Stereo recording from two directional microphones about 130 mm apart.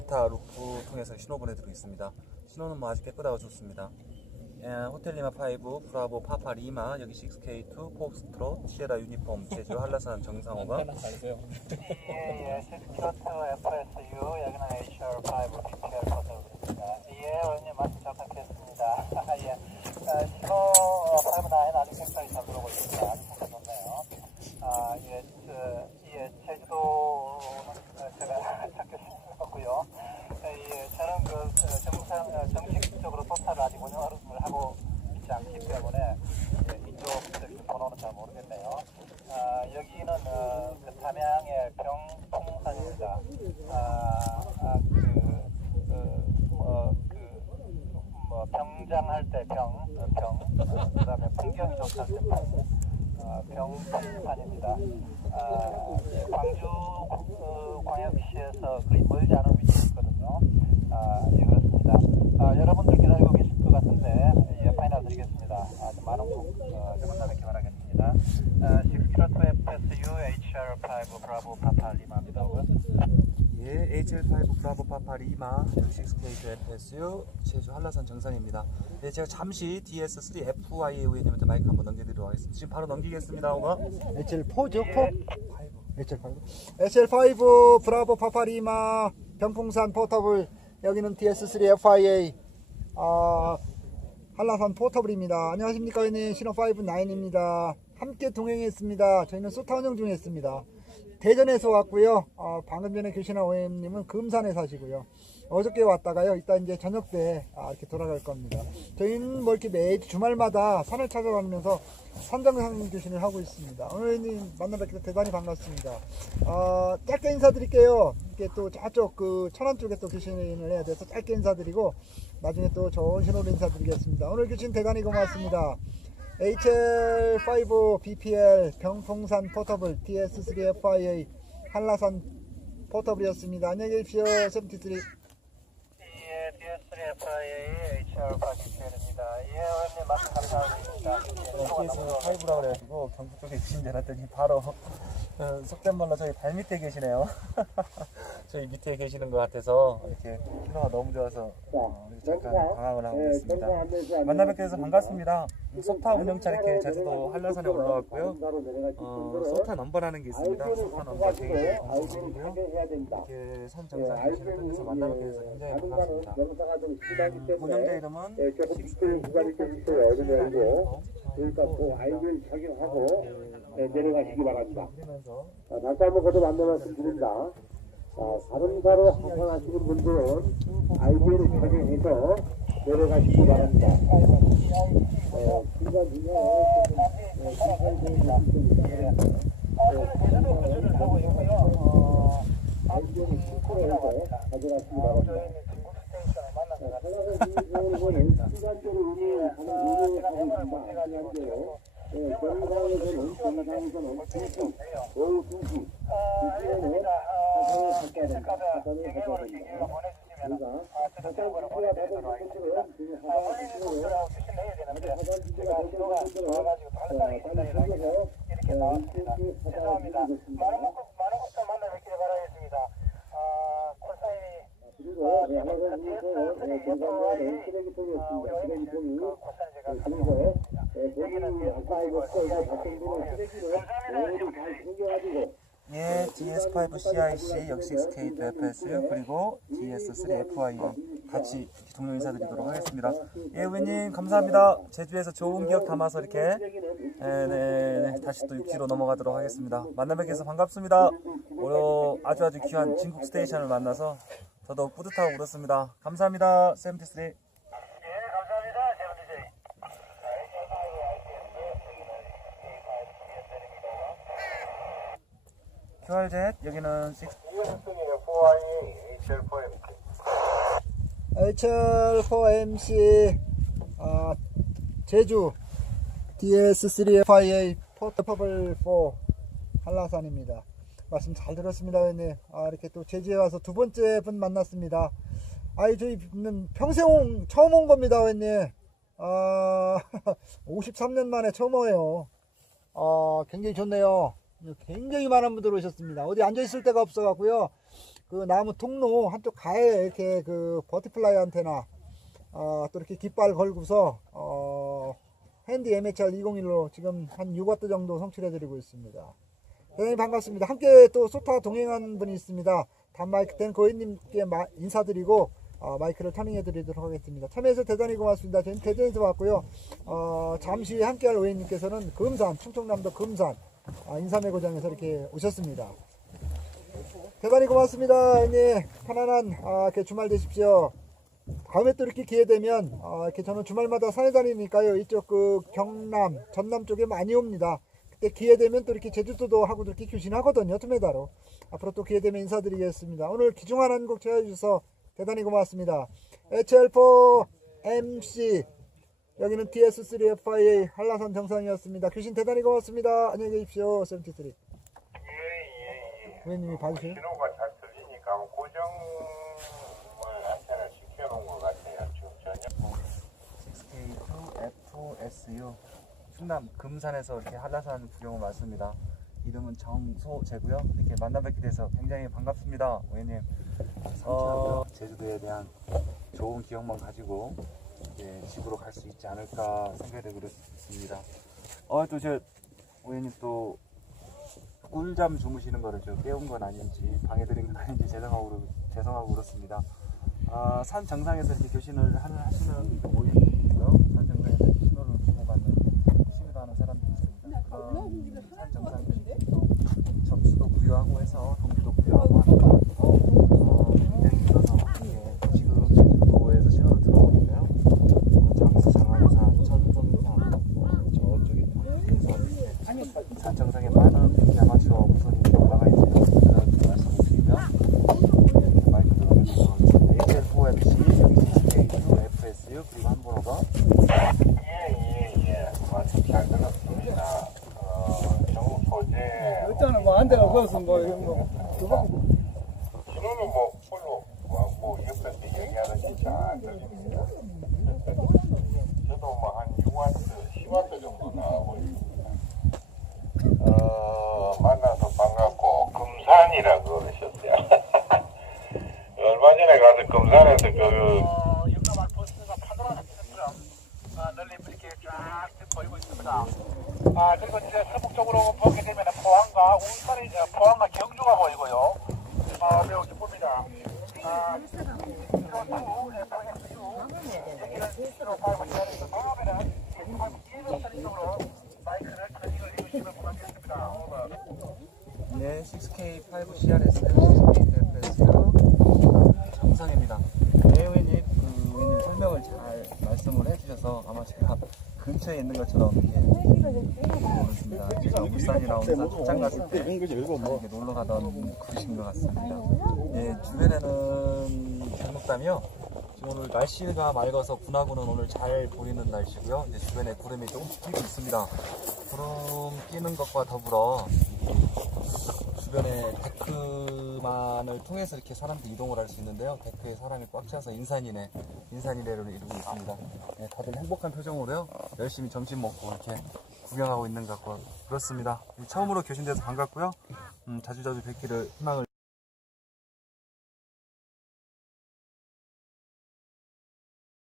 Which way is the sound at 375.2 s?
25° left (ahead or behind).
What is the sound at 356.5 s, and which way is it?
Radio, 10° right (ahead or behind).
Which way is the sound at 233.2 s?
20° right (ahead or behind).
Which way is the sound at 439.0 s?
20° left (ahead or behind).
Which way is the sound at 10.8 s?
50° right (ahead or behind).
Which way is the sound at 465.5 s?
30° left (ahead or behind).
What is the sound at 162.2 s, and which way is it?
Speech, 70° right (ahead or behind).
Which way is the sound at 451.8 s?
70° left (ahead or behind).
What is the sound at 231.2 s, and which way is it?
Speech, 25° right (ahead or behind).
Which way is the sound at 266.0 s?
20° right (ahead or behind).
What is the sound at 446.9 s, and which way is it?
Music, 35° right (ahead or behind).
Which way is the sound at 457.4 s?
55° left (ahead or behind).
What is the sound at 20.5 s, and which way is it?
A man's voice, 20° right (ahead or behind).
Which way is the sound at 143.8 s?
15° right (ahead or behind).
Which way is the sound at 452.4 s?
50° left (ahead or behind).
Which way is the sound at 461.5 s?
35° left (ahead or behind).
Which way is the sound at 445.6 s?
Centre (ahead or behind).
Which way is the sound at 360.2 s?
45° right (ahead or behind).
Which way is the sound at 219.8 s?
25° right (ahead or behind).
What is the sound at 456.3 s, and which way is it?
Speech, 10° left (ahead or behind).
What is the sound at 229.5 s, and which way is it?
Radio, 20° right (ahead or behind).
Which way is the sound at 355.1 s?
15° right (ahead or behind).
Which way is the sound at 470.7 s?
35° left (ahead or behind).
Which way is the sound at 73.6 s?
20° right (ahead or behind).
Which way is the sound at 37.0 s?
Centre (ahead or behind).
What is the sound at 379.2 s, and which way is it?
Speech, 15° left (ahead or behind).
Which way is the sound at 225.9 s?
25° right (ahead or behind).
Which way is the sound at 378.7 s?
Centre (ahead or behind).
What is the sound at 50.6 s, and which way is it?
Chicken, 50° right (ahead or behind).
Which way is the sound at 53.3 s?
10° right (ahead or behind).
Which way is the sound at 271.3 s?
10° right (ahead or behind).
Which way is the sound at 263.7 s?
20° right (ahead or behind).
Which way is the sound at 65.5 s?
20° right (ahead or behind).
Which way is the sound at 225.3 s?
25° right (ahead or behind).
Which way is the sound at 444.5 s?
25° left (ahead or behind).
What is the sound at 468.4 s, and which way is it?
Speech, 30° left (ahead or behind).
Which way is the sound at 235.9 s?
25° right (ahead or behind).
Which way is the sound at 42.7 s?
20° right (ahead or behind).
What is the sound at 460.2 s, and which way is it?
Speech, 70° left (ahead or behind).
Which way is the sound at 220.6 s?
25° right (ahead or behind).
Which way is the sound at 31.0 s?
5° right (ahead or behind).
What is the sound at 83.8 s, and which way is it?
Speech, 70° right (ahead or behind).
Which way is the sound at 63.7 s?
5° right (ahead or behind).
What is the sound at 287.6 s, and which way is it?
A man's voice, 5° left (ahead or behind).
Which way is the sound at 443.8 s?
50° left (ahead or behind).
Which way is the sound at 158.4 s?
40° right (ahead or behind).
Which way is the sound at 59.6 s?
20° right (ahead or behind).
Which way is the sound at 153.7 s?
90° right.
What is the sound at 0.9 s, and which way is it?
A man's voice, 20° right (ahead or behind).